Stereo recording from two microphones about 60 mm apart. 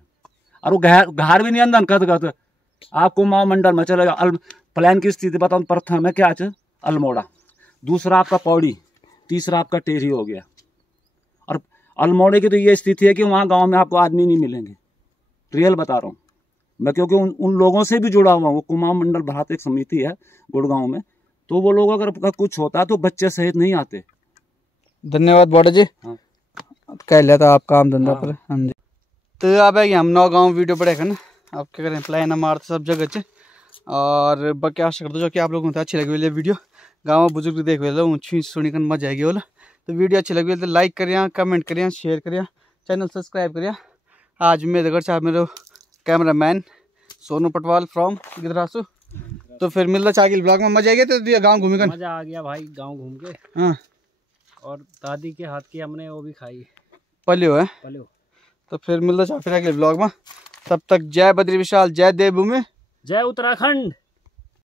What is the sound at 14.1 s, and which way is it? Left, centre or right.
A man's voice, left.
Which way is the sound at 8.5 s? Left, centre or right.
Left.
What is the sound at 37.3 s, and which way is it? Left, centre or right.
Speech, centre.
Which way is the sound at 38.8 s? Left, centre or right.
Centre.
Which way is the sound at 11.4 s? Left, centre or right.
Left.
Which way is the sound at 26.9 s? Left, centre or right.
Left.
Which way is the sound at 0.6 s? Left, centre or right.
Left.